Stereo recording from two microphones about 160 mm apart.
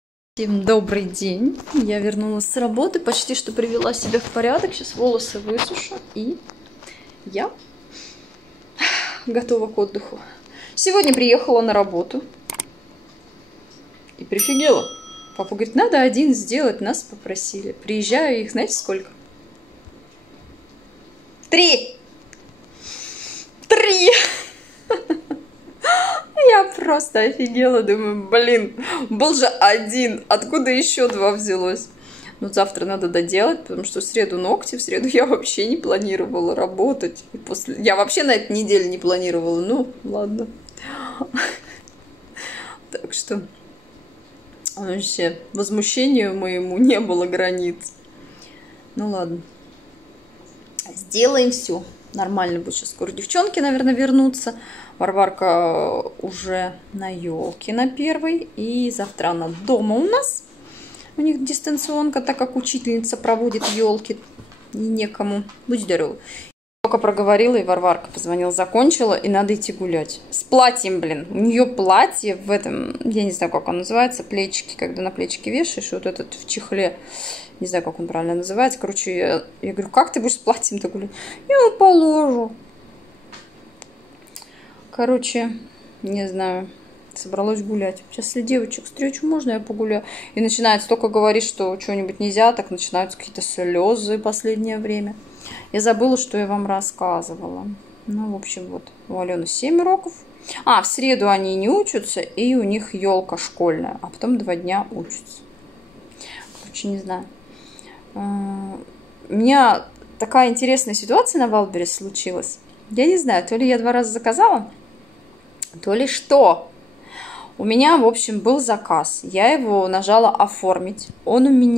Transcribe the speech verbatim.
Всем добрый день. Я вернулась с работы, почти что привела себя в порядок. Сейчас волосы высушу, и я готова к отдыху. Сегодня приехала на работу и прифигела. Папа говорит, надо один сделать, нас попросили. Приезжаю, их знаете сколько? Три! Три! Я просто офигела, думаю, блин, был же один, откуда еще два взялось? Ну, завтра надо доделать, потому что в среду ногти, в среду я вообще не планировала работать. И после... Я вообще на этой неделе не планировала, ну, ладно. Так что вообще возмущению моему не было границ. Ну, ладно. Сделаем все. Нормально будет. Сейчас скоро девчонки, наверное, вернутся. Варварка уже на елке на первой. И завтра она дома у нас. У них дистанционка, так как учительница проводит елки. И некому. Будь здорова. Только проговорила, и Варварка позвонила, закончила, и надо идти гулять. С платьем, блин. У нее платье в этом, я не знаю, как он называется, плечики, когда на плечики вешаешь, вот этот в чехле. Не знаю, как он правильно называется. Короче, я, я говорю, как ты будешь с платьем-то гулять? Я его положу. Короче, не знаю. Собралась гулять. Сейчас, если девочек встречу, можно я погуляю? И начинается только говорить, что что-нибудь нельзя, так начинаются какие-то слезы в последнее время. Я забыла, что я вам рассказывала. Ну, в общем, вот у Алены семь уроков. А, в среду они не учатся, и у них елка школьная. А потом два дня учатся. Короче, не знаю. У меня такая интересная ситуация на Валберес случилась. Я не знаю, то ли я два раза заказала, то ли что. У меня, в общем, был заказ. Я его нажала оформить. Он у меня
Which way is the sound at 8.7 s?
5° left (ahead or behind).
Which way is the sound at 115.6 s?
5° left (ahead or behind).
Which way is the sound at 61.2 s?
10° left (ahead or behind).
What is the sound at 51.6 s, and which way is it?
Speech, 25° left (ahead or behind).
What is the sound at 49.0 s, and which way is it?
Speech, 15° left (ahead or behind).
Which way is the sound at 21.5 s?
10° left (ahead or behind).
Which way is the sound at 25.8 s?
15° left (ahead or behind).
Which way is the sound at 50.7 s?
15° left (ahead or behind).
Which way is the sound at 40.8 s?
10° left (ahead or behind).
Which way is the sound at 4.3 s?
10° left (ahead or behind).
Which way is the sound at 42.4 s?
10° left (ahead or behind).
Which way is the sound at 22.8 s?
5° left (ahead or behind).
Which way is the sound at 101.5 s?
10° left (ahead or behind).